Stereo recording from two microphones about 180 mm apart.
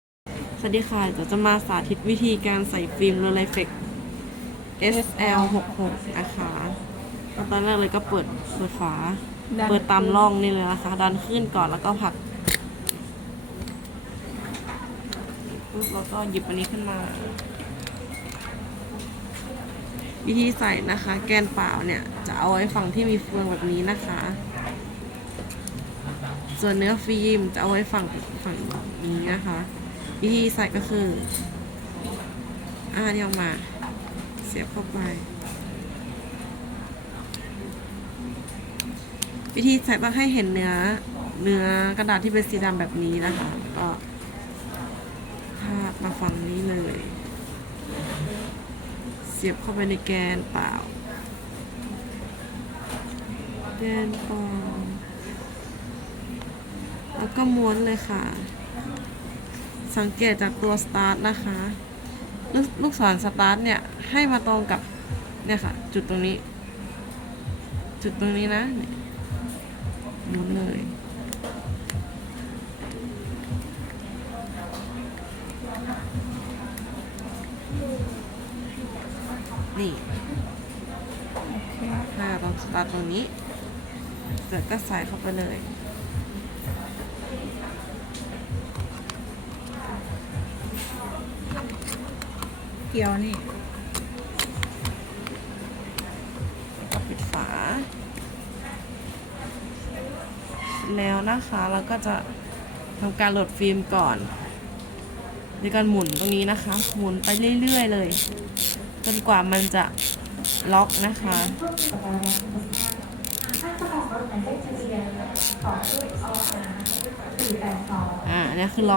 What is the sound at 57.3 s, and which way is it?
A woman's voice, 55° right (ahead or behind).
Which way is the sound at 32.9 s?
65° right (ahead or behind).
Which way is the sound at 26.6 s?
65° right (ahead or behind).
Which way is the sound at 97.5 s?
45° right (ahead or behind).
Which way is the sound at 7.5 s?
40° right (ahead or behind).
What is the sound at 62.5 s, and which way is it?
A woman's voice, 65° right (ahead or behind).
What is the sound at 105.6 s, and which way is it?
A woman's voice, 45° right (ahead or behind).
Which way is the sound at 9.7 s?
35° right (ahead or behind).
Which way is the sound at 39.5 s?
60° right (ahead or behind).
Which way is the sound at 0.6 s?
40° right (ahead or behind).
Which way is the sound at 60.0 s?
60° right (ahead or behind).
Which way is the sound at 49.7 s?
55° right (ahead or behind).